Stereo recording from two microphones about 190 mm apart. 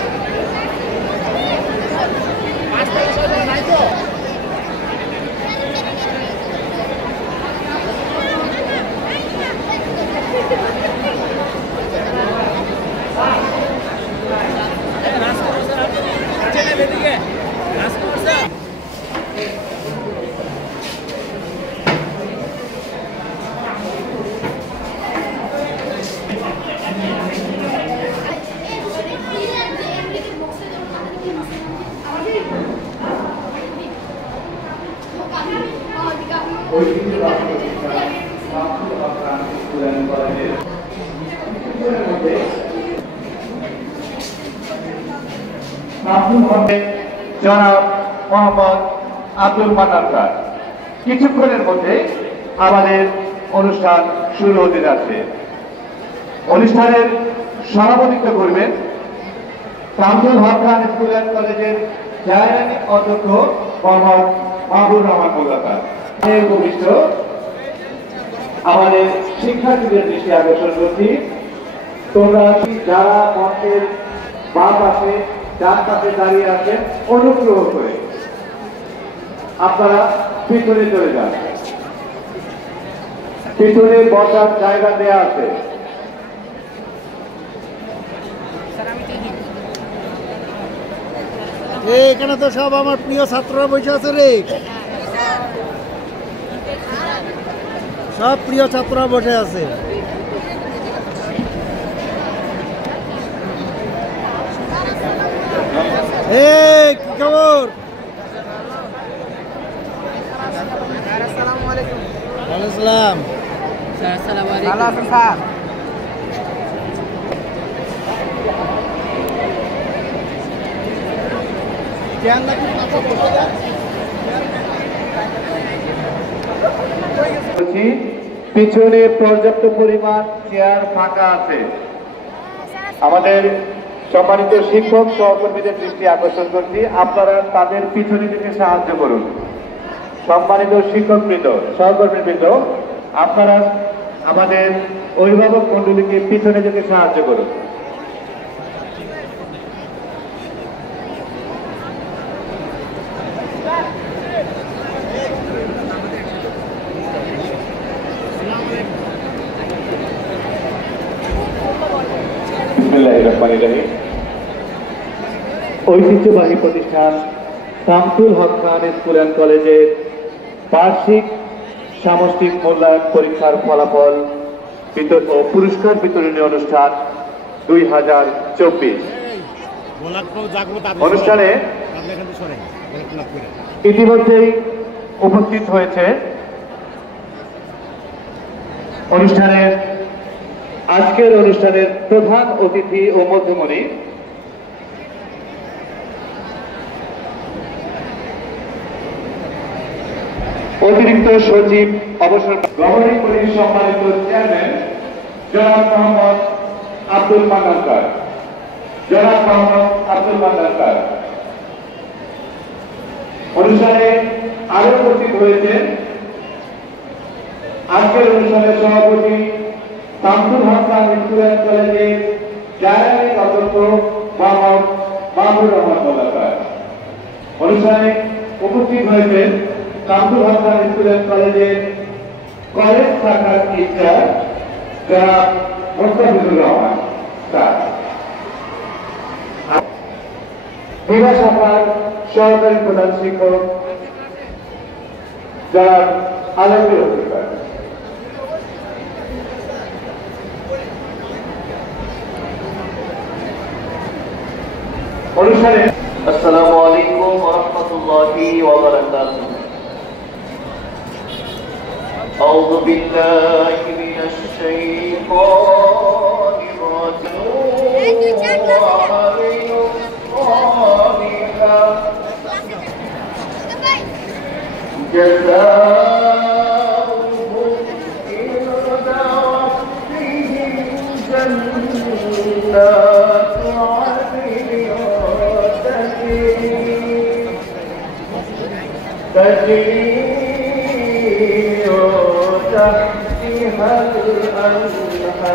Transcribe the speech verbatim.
জনাব মোহাম্মদ আব্দুল মান্নান খান কিছুক্ষণের মধ্যে আমাদের অনুষ্ঠান শুরু হতে যাচ্ছে। অনুষ্ঠানের সভাপতিত্ব করবেন শামসুল হক খান স্কুল অ্যান্ড কলেজের জায়গানি অধ্যক্ষ মোহাম্মদ মাহবুব রহমান মোল্লা খান। এর ভূমিষ্ঠ আমাদের শিক্ষার্থীদের দৃষ্টি আকর্ষণ করছি, তোমরা যারা মঞ্চের বাম পাশে ডান পাশে দাঁড়িয়ে আছেন অনুগ্রহ করে আপনারা পিছনে চলে যান। পিছনে বসার জায়গা দেওয়া আছে। এখানে তো সব আমার প্রিয় ছাত্ররা বসে আছে রে, সব প্রিয় ছাত্ররা বসে আছে। এই কি খবর? আসসালামু আলাইকুম। ওয়ালাইকুম আসসালাম। স্যার আসসালামু আলাইকুম। ভালো আছেন স্যার? জ্ঞান লাগি পিছনে পর্যাপ্ত পরিমাণ চেয়ার ফাঁকা আছে। আমাদের সম্মানিত শিক্ষক সহকর্মীদের দৃষ্টি আকর্ষণ করছি, আপনারা তাদের পিছনে থেকে সাহায্য করুন। সম্মানিত শিক্ষকবৃন্দ, সহকর্মীবৃন্দ, আপনারা আমাদের অভিভাবক মণ্ডলীকে পিছনে থেকে সাহায্য করুন। ঐতিহ্যবাহী প্রতিষ্ঠান শামসুল হক খান স্কুল অ্যান্ড কলেজের বার্ষিক সামষ্টিক মূল্যায়ন পরীক্ষার ফলাফল ও পুরস্কার বিতরণী অনুষ্ঠান দুই হাজার চব্বিশ অনুষ্ঠানে ইতিমধ্যেই উপস্থিত হয়েছে অনুষ্ঠানের আজকের অনুষ্ঠানের প্রধান অতিথি ও মধ্যমণি অতিরিক্ত সচিব অবসর গভর্নিং বডির সম্মানিত চেয়ারম্যান জনাব মোহাম্মদ আব্দুল মান্নান খান। জনাব মোহাম্মদ আব্দুল মান্নান খান অনুষ্ঠানে আরো উপস্থিত হয়েছেন আজকের অনুষ্ঠানের সভাপতি শামসুল হক খান স্কুল অ্যান্ড কলেজের জায়গানি অধ্যক্ষ মোহাম্মদ মাহবুব রহমান মোল্লা খান। অনুষ্ঠানে উপস্থিত হয়েছেন শামসুল হক খান স্কুল অ্যান্ড কলেজের কলেজ শাখার ইনচার্জ জনাব মোস্তাফিজুর রহমান স্যার। বিভাগ শাখার সহকারী প্রধান শিক্ষক জনাব আলমগীর হোসেন। অনুষ্ঠানে আসসালামু আলাইকুম ওয়া রাহমাতুল্লাহি ওয়া বারাকাতুহু। আউযু বিল্লাহি মিনাশ শাইতানির تجري تحتها الأنهار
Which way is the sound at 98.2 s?
10° left (ahead or behind).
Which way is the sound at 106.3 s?
20° left (ahead or behind).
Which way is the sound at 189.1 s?
55° left (ahead or behind).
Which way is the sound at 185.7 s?
5° left (ahead or behind).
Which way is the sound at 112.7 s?
25° left (ahead or behind).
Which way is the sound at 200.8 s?
60° left (ahead or behind).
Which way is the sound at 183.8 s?
25° right (ahead or behind).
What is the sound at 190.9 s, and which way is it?
A man's voice, 60° left (ahead or behind).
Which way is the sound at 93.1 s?
35° left (ahead or behind).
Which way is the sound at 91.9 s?
15° left (ahead or behind).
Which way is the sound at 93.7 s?
15° left (ahead or behind).